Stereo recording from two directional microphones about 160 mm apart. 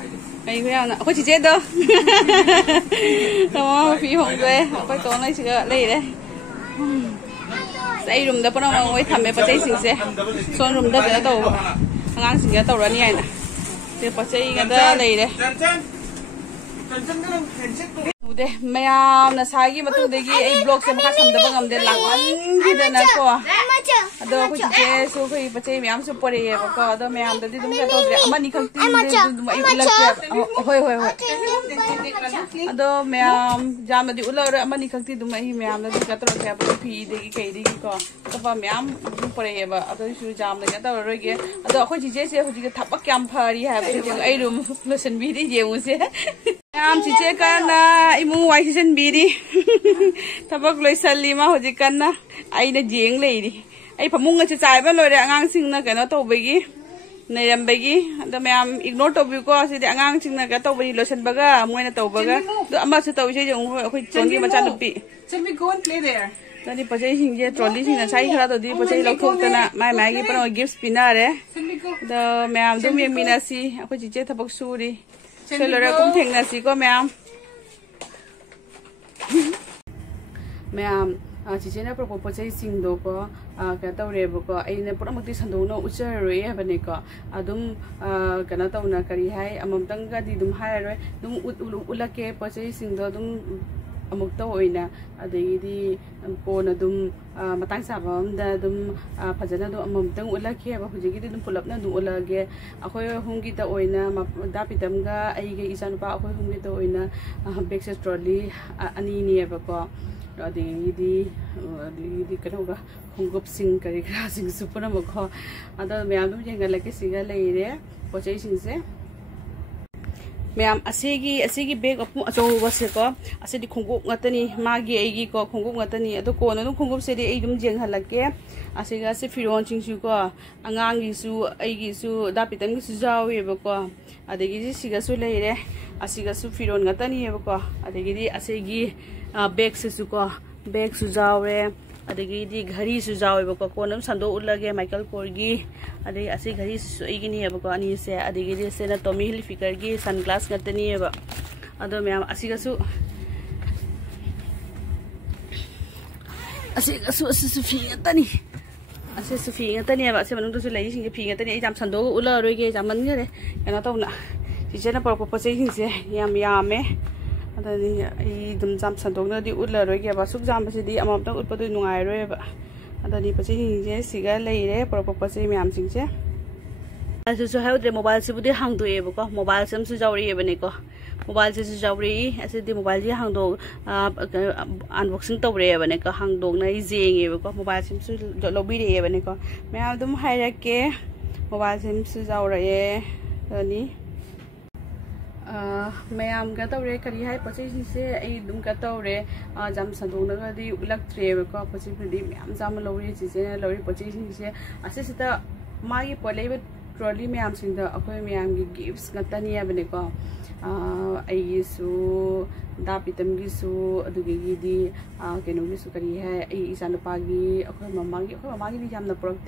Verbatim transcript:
Ay, kuya na. Ako si Jedo. Tama, phi hong về. Ako to này chỉ cái này đấy. Sai room đó bọn nó ngồi thầm về bắt tay sinh sẽ. Son room đó cái tàu. Ngang sinh cái tàu ra này nè. Thì bắt tay cái đó này đấy. Udah, mayam na sagi matu degi ai blog se maka samda bangam de langan gida na ko. Ado ko je so ko ipache mayam so pore ye ko ado mayam da di dum ka to de amani khakti de dum ai ulak hoi hoi hoi. Ado mayam jam da di ulak amani khakti dum ai mayam da di ka to ka ba phi degi kai degi ko. To ba mayam pore ye ba ado su jam da ta ro ge ado ko je se ho ji ka thapak kyam phari ha ba ai rum lotion bi di je mu se. Mayam chi che kan na imung wai season biri tabak loi salli ma hoji kanna ai na jeng leiri ai phamung nga chai ba loi re angang sing na kano to begi nei ram begi da mayam ignore to bi ko si de angang sing na ka to bari lotion baga moi na to baga do ama se to je jong khoi chongi macha nupi shall we go and play there tadi pachai sing je trolley sing na chai khara to di pachai lok thok tana mai mai gi pano gifts pina re da mayam dum ye minasi khoi chi che thabak suri Selera kum theng na si ko mayam mayam chiche na propo pochai sing do ko ka tawre bo ko ai na pura makti sandong no uchar roi ha bane ko adum kana taw na kari hai amam tang ga di dum hai roi dum ulake pochai sing do dum amuk taw oina adai di ko na dum matang sa bam da dum phajana do amam tang ulake ba huji gi dum pulap na dum ulage akhoi hungi ta oina da pitam ga ai ge isan pa akhoi hungi ta oina back trolley ani ni ba ko adi di adi di kana ga hungup sing kari kra sing supana mo ko ada me am je ngal ke siga lei re pochai sing se Mayam asegi asegi bag apu acho wase ko asedi khongup ngatani magi aigi ko khongup ngatani ado ko no khongup se di ai dum jeng halake asiga se firon chingsu ko angangi su aigi su dapitam gi su jawe ba ko adegi siga su leire asiga su firon ngatani ba ko adegi di asegi bag se su ko bag su jawe adegi di ghari su jawe ba ko konam sando ulage Michael Korgi adegi ase ghari su aigi ni ba ko ani se adegi di se na Tommy Hilfiger gi sunglass ngatani ba ado mayam asiga su asiga su su fi ngatani ase su fi ngatani ba se manung su lai sing fi ngatani ai jam sando ula roi ge jam man ge re kana taw na chi chena por por se sing se yam yame adani ai dum jam sando na di ula roi ge ba suk jam se di amam tang utpa du nungai roi ba adani pa sing je siga lai re por por se mayam sing se asu su haudre mobile se budi hang do e ba ko mobile sam su jawri e ba ne ko mobile se su jawri ase di mobile ji hang do unboxing to re ba ne ko hang do na i jeng e ba ko mobile sim su lobby re ba ne ko mayam dum haira ke mobile sim su jawra e ani mayam ga tawre kari hai pachai se ai dum ka tawre jam sandong na ga di ulak tre ba ko pachai di mayam jam lori chi se lori pachai se ase sita magi polai ba trolley mayam sing da akoi mayam gi gifts ngatani ya bane ko ai su da pitam gi su adugi gi di kenu gi su kari hai ai isa no pa gi akoi mama gi akoi mama gi jam na product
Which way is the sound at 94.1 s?
5° right (ahead or behind).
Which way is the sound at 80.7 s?
Centre (ahead or behind).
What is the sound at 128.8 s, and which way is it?
Speech, 5° left (ahead or behind).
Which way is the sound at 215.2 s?
Centre (ahead or behind).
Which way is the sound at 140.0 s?
15° left (ahead or behind).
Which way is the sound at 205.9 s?
5° left (ahead or behind).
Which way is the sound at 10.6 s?
10° left (ahead or behind).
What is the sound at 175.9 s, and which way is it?
Speech, 10° left (ahead or behind).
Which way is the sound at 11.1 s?
5° right (ahead or behind).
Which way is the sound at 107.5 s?
Centre (ahead or behind).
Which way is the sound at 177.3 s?
Centre (ahead or behind).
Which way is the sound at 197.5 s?
10° left (ahead or behind).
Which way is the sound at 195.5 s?
5° left (ahead or behind).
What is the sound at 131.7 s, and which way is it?
Speech, centre (ahead or behind).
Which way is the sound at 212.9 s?
Centre (ahead or behind).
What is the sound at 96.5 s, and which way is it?
Speech, centre (ahead or behind).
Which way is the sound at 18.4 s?
5° right (ahead or behind).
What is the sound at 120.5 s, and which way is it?
A woman's voice, 15° left (ahead or behind).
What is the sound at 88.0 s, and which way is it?
Speech, centre (ahead or behind).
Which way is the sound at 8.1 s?
5° right (ahead or behind).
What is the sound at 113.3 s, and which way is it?
Speech, centre (ahead or behind).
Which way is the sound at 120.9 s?
Centre (ahead or behind).